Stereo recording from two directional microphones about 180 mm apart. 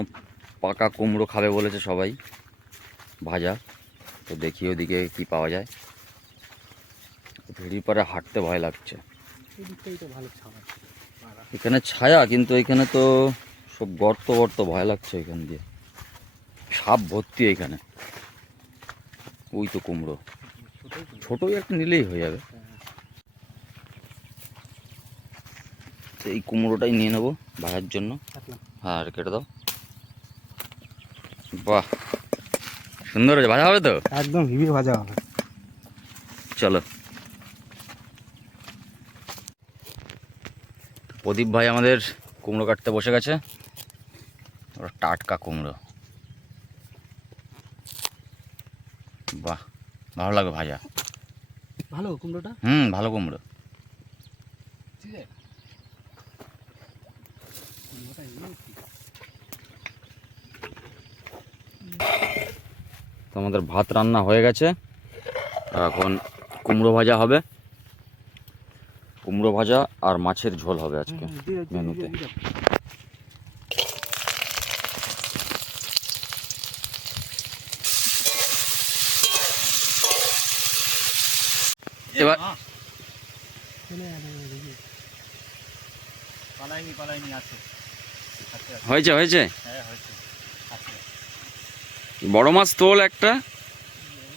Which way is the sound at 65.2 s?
35° left (ahead or behind).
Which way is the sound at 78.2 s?
Centre (ahead or behind).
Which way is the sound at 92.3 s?
5° left (ahead or behind).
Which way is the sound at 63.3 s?
10° left (ahead or behind).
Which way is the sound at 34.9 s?
25° left (ahead or behind).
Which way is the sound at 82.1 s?
5° left (ahead or behind).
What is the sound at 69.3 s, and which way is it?
Speech, 10° left (ahead or behind).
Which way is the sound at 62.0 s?
25° left (ahead or behind).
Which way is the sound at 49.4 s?
Centre (ahead or behind).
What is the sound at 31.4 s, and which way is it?
Speech, centre (ahead or behind).